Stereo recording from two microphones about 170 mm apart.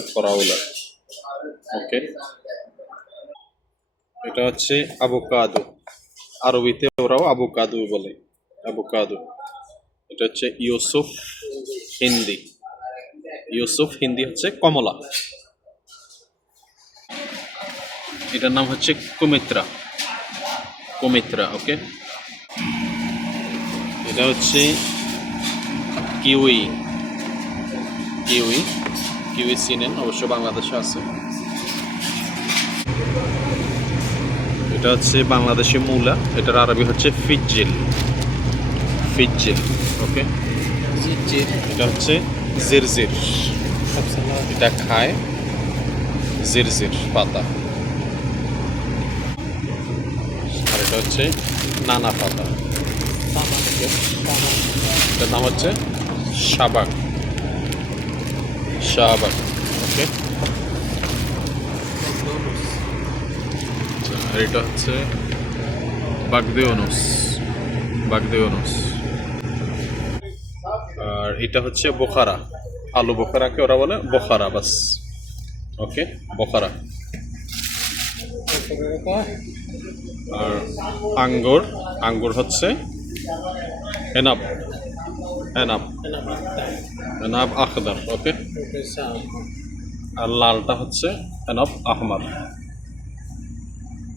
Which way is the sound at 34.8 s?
10° left (ahead or behind).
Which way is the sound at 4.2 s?
10° left (ahead or behind).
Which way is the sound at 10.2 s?
5° left (ahead or behind).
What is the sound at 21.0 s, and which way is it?
Speech, 5° right (ahead or behind).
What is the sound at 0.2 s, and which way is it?
Speech, centre (ahead or behind).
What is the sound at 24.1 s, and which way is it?
Speech, centre (ahead or behind).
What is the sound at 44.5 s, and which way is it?
Speech, centre (ahead or behind).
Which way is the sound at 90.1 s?
5° left (ahead or behind).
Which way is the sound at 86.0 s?
50° left (ahead or behind).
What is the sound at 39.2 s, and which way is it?
Speech, centre (ahead or behind).